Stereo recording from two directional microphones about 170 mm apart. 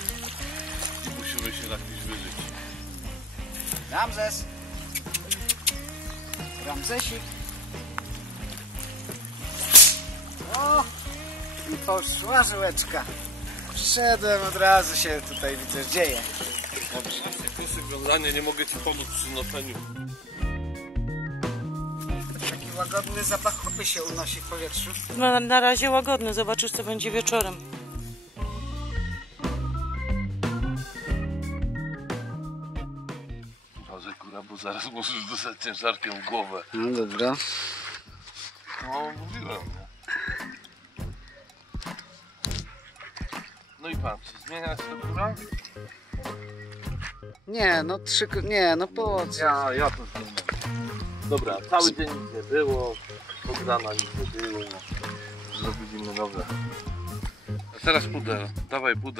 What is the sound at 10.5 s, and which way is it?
Speech, 30° left (ahead or behind).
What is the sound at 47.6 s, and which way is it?
Speech, centre (ahead or behind).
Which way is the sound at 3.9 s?
5° right (ahead or behind).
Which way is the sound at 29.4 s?
Centre (ahead or behind).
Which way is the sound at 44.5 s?
Centre (ahead or behind).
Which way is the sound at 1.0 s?
5° right (ahead or behind).